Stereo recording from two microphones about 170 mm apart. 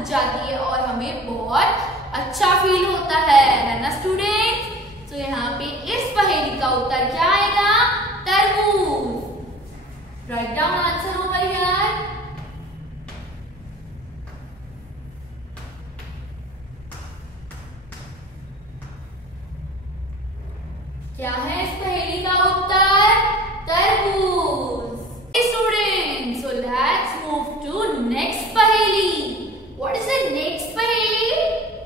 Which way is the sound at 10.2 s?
10° left (ahead or behind).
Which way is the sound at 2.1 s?
Centre (ahead or behind).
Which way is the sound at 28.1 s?
Centre (ahead or behind).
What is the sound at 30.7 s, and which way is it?
Child singing, centre (ahead or behind).